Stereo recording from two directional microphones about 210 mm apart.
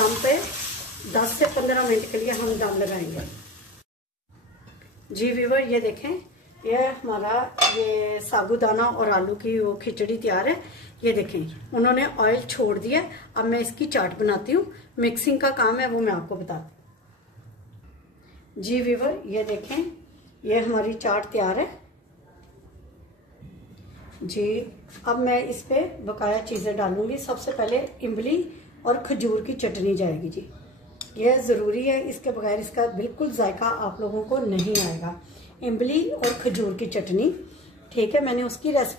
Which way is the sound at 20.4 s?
35° left (ahead or behind).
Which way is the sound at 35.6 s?
35° left (ahead or behind).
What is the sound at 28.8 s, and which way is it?
A woman's voice, 35° left (ahead or behind).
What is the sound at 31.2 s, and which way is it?
A woman's voice, 35° left (ahead or behind).